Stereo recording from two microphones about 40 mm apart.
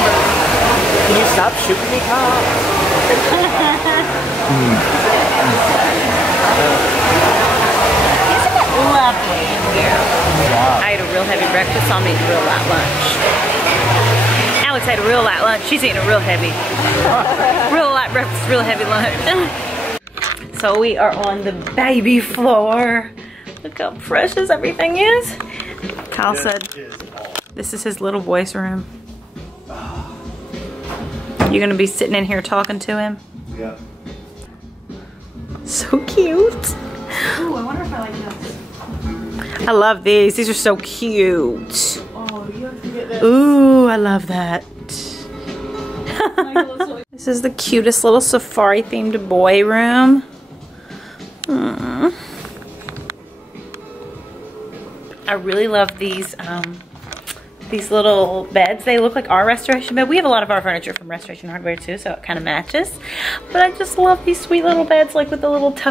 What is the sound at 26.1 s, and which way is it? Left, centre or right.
Speech, left.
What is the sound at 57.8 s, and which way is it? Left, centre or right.
A woman's voice, centre.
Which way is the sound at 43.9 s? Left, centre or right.
Centre.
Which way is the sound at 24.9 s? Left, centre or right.
Centre.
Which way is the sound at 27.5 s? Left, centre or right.
Centre.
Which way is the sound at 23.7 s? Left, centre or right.
Left.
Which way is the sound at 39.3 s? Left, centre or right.
Centre.